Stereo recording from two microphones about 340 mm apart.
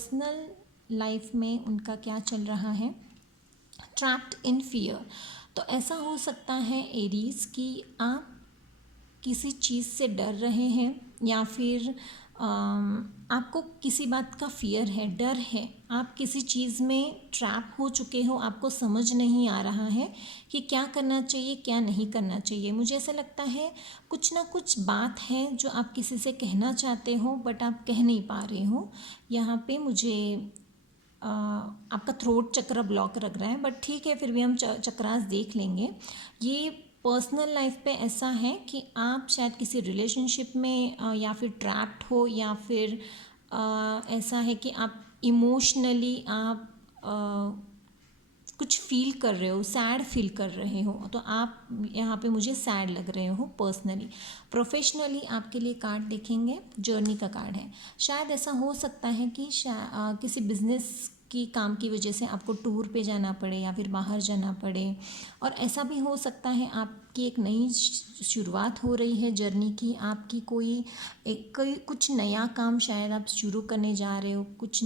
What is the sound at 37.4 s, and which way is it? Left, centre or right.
A woman's voice, centre.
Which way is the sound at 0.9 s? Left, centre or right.
Centre.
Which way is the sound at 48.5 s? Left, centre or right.
Centre.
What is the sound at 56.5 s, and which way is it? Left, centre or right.
A woman's voice, centre.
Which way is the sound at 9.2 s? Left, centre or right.
Centre.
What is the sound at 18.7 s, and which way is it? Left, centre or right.
A woman's voice, centre.